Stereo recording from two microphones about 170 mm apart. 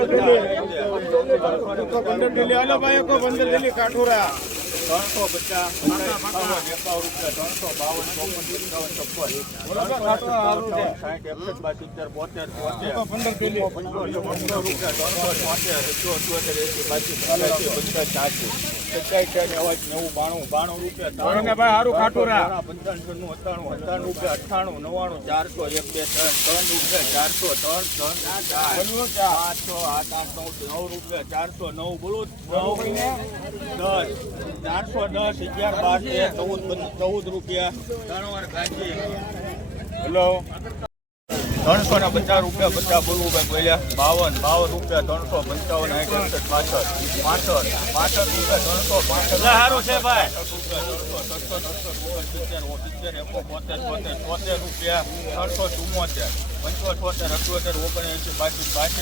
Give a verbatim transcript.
बंदर डेली आलो भाई को बंदर डेली काठोरा ત્રણસો પચાસ એકાવન રૂપિયા ત્રણસો બાવન ચોપન એકાવન છપ્પન સાઠ એકસઠ બાર સિત્તેર બોતેર પંદર પંદર રૂપિયા ત્રણસો છોતેર ચોતેર એસી બાસી પંચાસી ચારસી સત્યાવીસ અવાજ નવું બાણું બાણું રૂપિયા સારું ખાટુરા પંચાણસો નું અઠાણું અઠાણું રૂપિયા અઠાણું નવ્વાણું ચારસો એક બે ત્રણ ત્રણ રૂપિયા ચારસો ત્રણ ત્રણ ચાર આઠસો આઠ આઠ નવ નવ રૂપિયા ચારસો નવ બોલો દસ ચારસો દસ અગિયાર બાર તેર ચૌદ ચૌદ રૂપિયા ત્રણ ગાંધી હેલો ત્રણસો ને પચાસ રૂપિયા પચાસ બોલવું ભાઈ બોલ્યા બાવન બાવન રૂપિયા ત્રણસો પંચાવન આઠ એકસઠ પાસઠ પાસઠ પાસઠ રૂપિયા ત્રણસો પાસઠ સારું છે ભાઈ ત્રણસો સત્તર સત્તર સિત્તેર સિત્તેર એકો બોતેર બોતેર ચોતેર રૂપિયા ત્રણસો ચુમ્મોતેર પંચોતેર અઠ્યોતેર ઓગણએંસી બાસઠ બાસઠ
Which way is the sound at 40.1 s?
25° left (ahead or behind).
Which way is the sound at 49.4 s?
10° right (ahead or behind).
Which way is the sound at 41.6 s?
20° left (ahead or behind).